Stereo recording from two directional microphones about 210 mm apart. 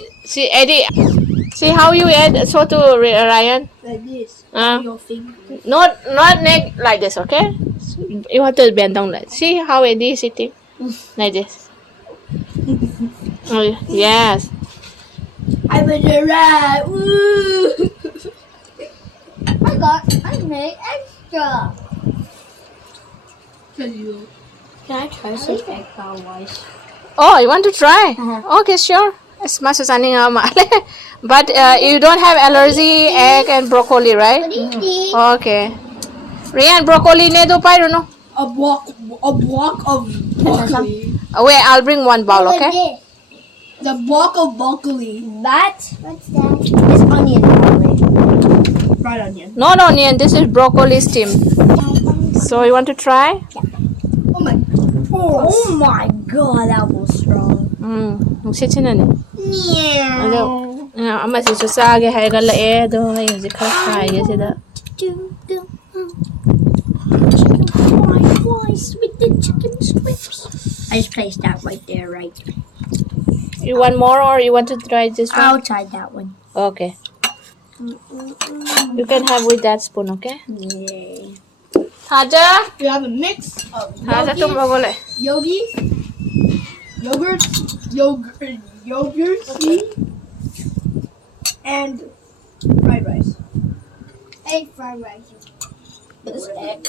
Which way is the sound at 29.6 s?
Centre (ahead or behind).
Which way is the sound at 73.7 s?
5° right (ahead or behind).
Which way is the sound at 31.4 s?
20° right (ahead or behind).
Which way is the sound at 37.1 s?
15° right (ahead or behind).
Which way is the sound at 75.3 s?
50° left (ahead or behind).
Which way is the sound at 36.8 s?
Centre (ahead or behind).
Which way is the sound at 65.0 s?
65° left (ahead or behind).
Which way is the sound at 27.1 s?
5° right (ahead or behind).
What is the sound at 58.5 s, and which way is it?
A woman's voice, centre (ahead or behind).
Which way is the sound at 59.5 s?
25° right (ahead or behind).